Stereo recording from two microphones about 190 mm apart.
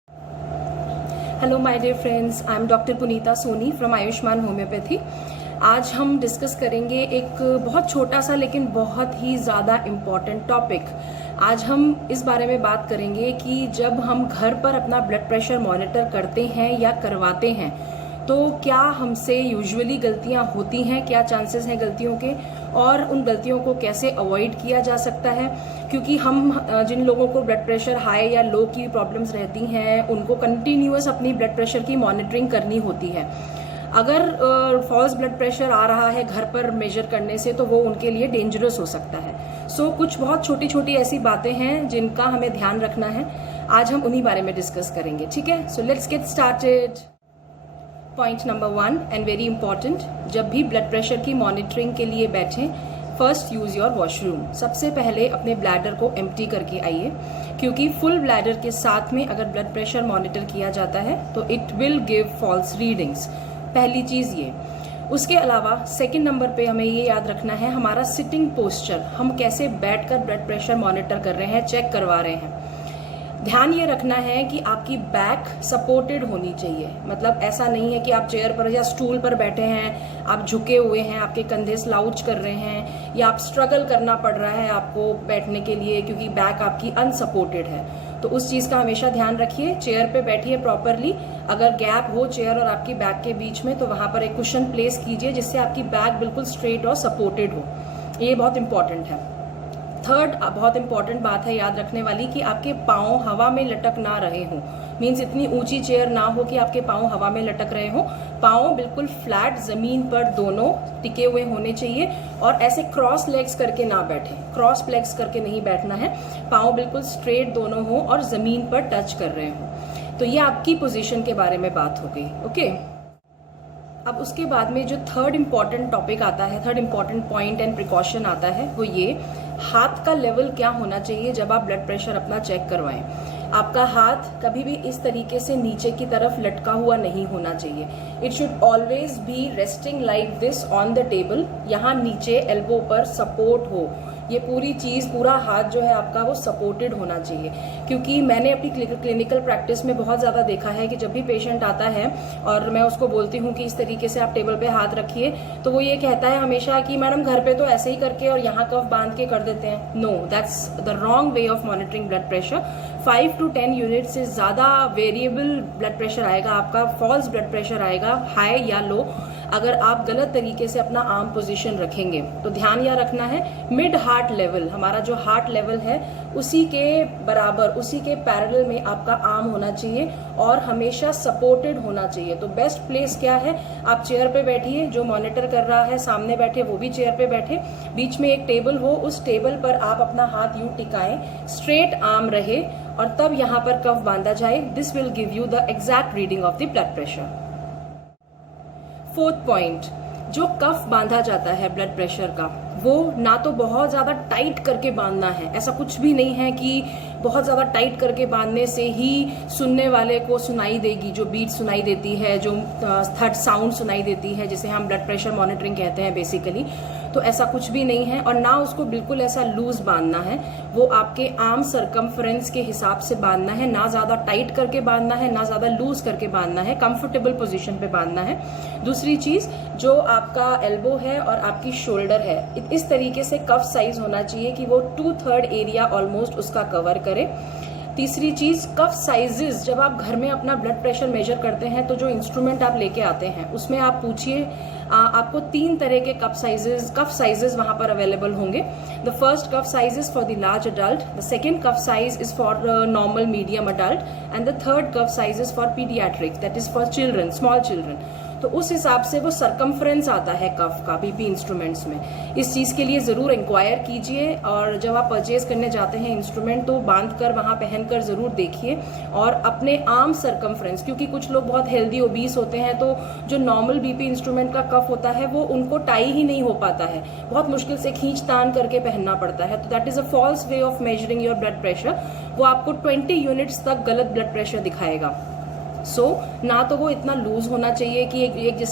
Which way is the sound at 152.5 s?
25° left (ahead or behind).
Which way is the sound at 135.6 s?
25° left (ahead or behind).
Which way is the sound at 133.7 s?
25° left (ahead or behind).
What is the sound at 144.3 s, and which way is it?
A woman's voice, 65° left (ahead or behind).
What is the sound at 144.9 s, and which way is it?
A woman's voice, 25° left (ahead or behind).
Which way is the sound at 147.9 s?
25° left (ahead or behind).